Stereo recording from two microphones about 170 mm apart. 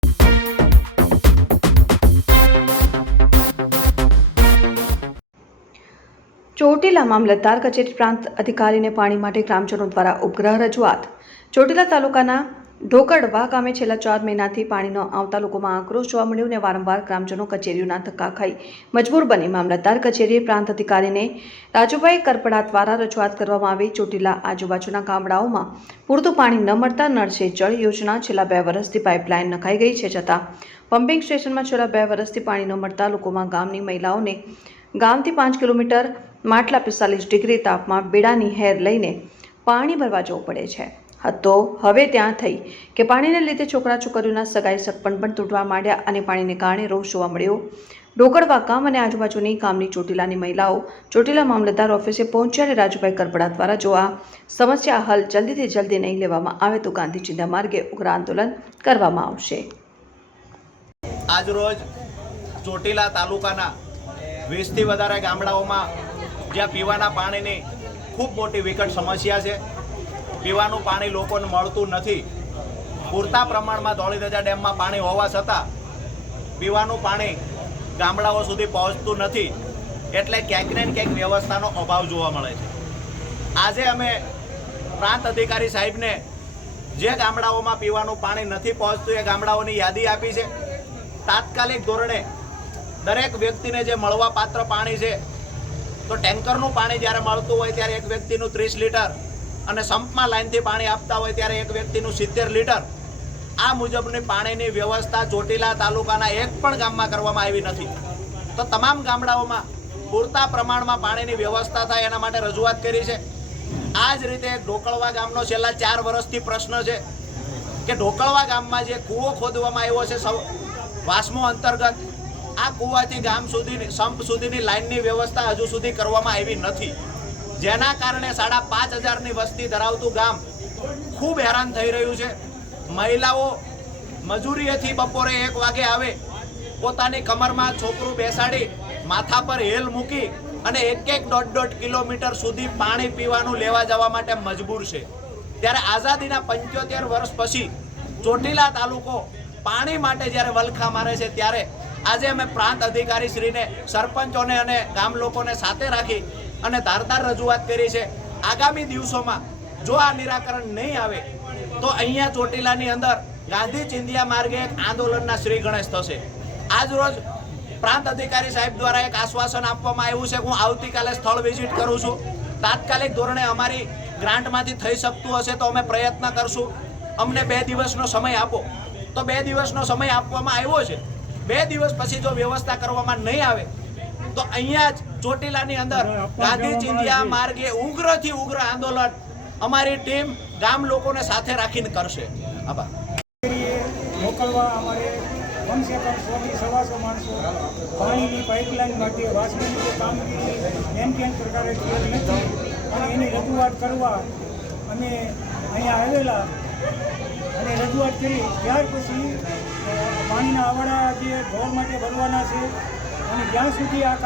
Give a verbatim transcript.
ચોટીલા મામલતદાર કચેરી પ્રાંત અધિકારીને પાણી માટે ગ્રામજનો દ્વારા ઉપગ્રહ રજૂઆત। ચોટીલા તાલુકાના ઢોકડવા ગામે છેલ્લા ચાર મહિનાથી પાણી ન આવતા લોકોમાં આક્રોશ જોવા મળ્યો અને વારંવાર ગ્રામજનો કચેરીઓના ધક્કા ખાઈ મજબૂર બની મામલતદાર કચેરીએ પ્રાંત અધિકારીને રાજુભાઈ કરપડા દ્વારા રજૂઆત કરવામાં આવી। ચોટીલા આજુબાજુના ગામડાઓમાં પૂરતું પાણી ન મળતા નળ સે જળ યોજના છેલ્લા બે વર્ષથી પાઇપલાઇન નખાઈ ગઈ છે, છતાં પમ્પિંગ સ્ટેશનમાં છેલ્લા બે વર્ષથી પાણી ન મળતા લોકોમાં ગામની મહિલાઓને ગામથી પાંચ કિલોમીટર માટલા પિસ્તાલીસ ડિગ્રી તાપમાં બેડાની હેર લઈને પાણી ભરવા જવું પડે છે। તો હવે ત્યાં થઈ કે પાણીને લીધે છોકરા છોકરીઓના સગાઈ સગપણ પણ તૂટવા માંડ્યા અને પાણીને કારણે રોષ જોવા મળ્યો। ઢોકડવા ગામ અને આજુબાજુની ગામની ચોટીલાની મહિલાઓ ચોટીલા મામલતદાર ઓફિસે પહોંચ્યા અને રાજુભાઈ કરપડા દ્વારા જો આ સમસ્યા હલ જલ્દીથી જલ્દી નહીં લેવામાં આવે તો ગાંધી ચિંતા માર્ગે ઉગ્ર આંદોલન કરવામાં આવશે। આજરોજ ચોટીલા તાલુકાના વીસથી વધારે ગામડાઓમાં જ્યાં પીવાના પાણીની ખૂબ મોટી વિકટ સમસ્યા છે, પીવાનું પાણી લોકોને મળતું નથી। પૂરતા પ્રમાણમાં ધોળીધજા ડેમમાં પાણી હોવા છતાં પીવાનું પાણી ગામડાઓ સુધી પહોંચતું નથી, એટલે ક્યાંક ને ક્યાંક વ્યવસ્થાનો અભાવ જોવા મળે છે। આજે અમે પ્રાંત અધિકારી સાહેબને જે ગામડાઓમાં પીવાનું પાણી નથી પહોંચતું એ ગામડાઓની યાદી આપી છે। તાત્કાલિક ધોરણે દરેક વ્યક્તિને જે મળવા પાત્ર પાણી છે તો ટેન્કરનું પાણી જ્યારે મળતું હોય ત્યારે એક વ્યક્તિનું ત્રીસ લીટર અને સંપમાં લાઇનથી પાણી આપતા હોય ત્યારે એક વ્યક્તિનું સિત્તેર લીટર આ મુજબની પાણીની વ્યવસ્થા ચોટીલા તાલુકાના એક પણ ગામમાં કરવામાં આવી નથી। તો તમામ ગામડાઓમાં પૂરતા પ્રમાણમાં પાણીની વ્યવસ્થા થાય એના માટે રજૂઆત કરી છે। આ જ રીતે ઢોકળવા ગામનો છેલ્લા ચાર વર્ષથી પ્રશ્ન છે કે ઢોકળવા ગામમાં જે કૂવો ખોદવામાં આવ્યો છે વાસ્મો અંતર્ગત, આ કૂવાથી ગામ સુધીની સંપ સુધીની લાઇનની વ્યવસ્થા હજુ સુધી કરવામાં આવી નથી, જેના કારણે સાડા પાંચ હજારની વસ્તી ધરાવતું ગામ ખૂબ હેરાન થઈ રહ્યું છે। મહિલાઓ મજૂરીએથી બપોરે એક વાગે આવે, પોતાની કમરમાં છોકરું બેસાડી માથા પર હેલ મૂકી અને એક એક દોઢ દોઢ કિલોમીટર સુધી પાણી પીવાનું લેવા જવા માટે મજબૂર છે। ત્યારે આઝાદીના પંચોતેર વર્ષ પછી ચોટીલા તાલુકો પાણી માટે જ્યારે વલખા મારે છે ત્યારે આજે અમે પ્રાંત અધિકારી શ્રીને, સરપંચોને અને ગામ લોકોને સાથે રાખી અને ધારદાર રજૂઆત કરી છે। આગામી દિવસોમાં જો આ નિરાકરણ નહીં આવે તો અહીંયા ચોટીલાની અંદર ગાંધી ચિંધિયા માર્ગે એક આંદોલનના શ્રી ગણેશ થશે। આજરોજ પ્રાંત અધિકારી સાહેબ દ્વારા એક આશ્વાસન આપવામાં આવ્યું છે, હું આવતીકાલે સ્થળ વિઝિટ કરું છું, તાત્કાલિક ધોરણે અમારી ગ્રાન્ટમાંથી થઈ શકતું હશે તો અમે પ્રયત્ન કરશું, અમને બે દિવસનો સમય આપો। તો બે દિવસનો સમય આપવામાં આવ્યો છે, બે દિવસ પછી જો વ્યવસ્થા કરવામાં નહીં આવે તો અહીંયા જ ચોટીલાની અંદર ગાંધી ચિંધિયા માર્ગે ઉગ્રથી ઉગ્ર આંદોલન અમારી ટીમ ગામ લોકોને સાથે રાખીને કરશે। આભાર। મોકલવા અમારે કમસે કમ સોથી સવાસો માણસો પાણીની પાઇપલાઇન માટે વાસ્મોની જે કામગીરી એમ કેમ પ્રકારે થયેલ નથી અને એની રજૂઆત કરવા અમે અહીંયા આવેલા અને રજૂઆત કરી। ત્યાર પછી પાણીના આવડા જે ઢોર માટે ભરવાના છે અને જ્યાં સુધી આ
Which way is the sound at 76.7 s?
10° left (ahead or behind).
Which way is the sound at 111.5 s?
35° left (ahead or behind).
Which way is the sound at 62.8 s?
10° left (ahead or behind).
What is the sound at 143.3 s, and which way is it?
Speech, 35° left (ahead or behind).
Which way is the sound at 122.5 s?
35° left (ahead or behind).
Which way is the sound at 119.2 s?
35° left (ahead or behind).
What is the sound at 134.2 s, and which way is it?
Speech, 40° left (ahead or behind).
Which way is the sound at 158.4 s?
35° left (ahead or behind).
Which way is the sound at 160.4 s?
10° left (ahead or behind).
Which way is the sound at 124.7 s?
5° left (ahead or behind).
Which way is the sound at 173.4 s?
40° left (ahead or behind).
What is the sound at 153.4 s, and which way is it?
A man's voice, 5° left (ahead or behind).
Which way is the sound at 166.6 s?
35° left (ahead or behind).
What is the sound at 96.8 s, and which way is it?
A man's voice, 35° left (ahead or behind).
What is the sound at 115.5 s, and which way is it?
A man's voice, 35° left (ahead or behind).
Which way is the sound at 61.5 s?
10° left (ahead or behind).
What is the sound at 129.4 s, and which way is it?
Speech, 5° left (ahead or behind).